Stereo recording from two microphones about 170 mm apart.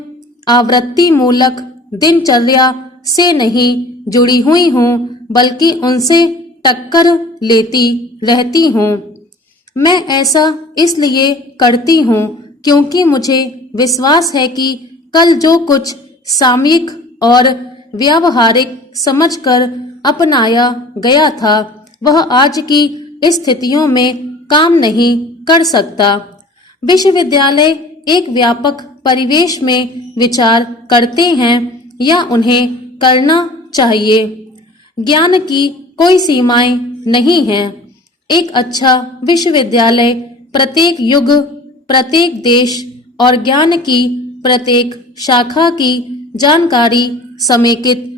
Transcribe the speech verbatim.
आवृत्ति मूलक दिनचर्या से नहीं जुड़ी हुई हूँ, बल्कि उनसे टक्कर लेती रहती हूँ। मैं ऐसा इसलिए करती हूँ क्योंकि मुझे विश्वास है कि कल जो कुछ सामयिक और व्यावहारिक समझकर अपनाया गया था वह आज की स्थितियों में काम नहीं कर सकता। विश्वविद्यालय एक व्यापक परिवेश में विचार करते हैं या उन्हें करना चाहिए। ज्ञान की कोई सीमाएं नहीं हैं। एक अच्छा विश्वविद्यालय प्रत्येक युग, प्रत्येक देश और ज्ञान की प्रत्येक शाखा की जानकारी समेकित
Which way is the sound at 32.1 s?
25° left (ahead or behind).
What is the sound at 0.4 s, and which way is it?
A woman's voice, 25° left (ahead or behind).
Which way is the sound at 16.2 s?
20° left (ahead or behind).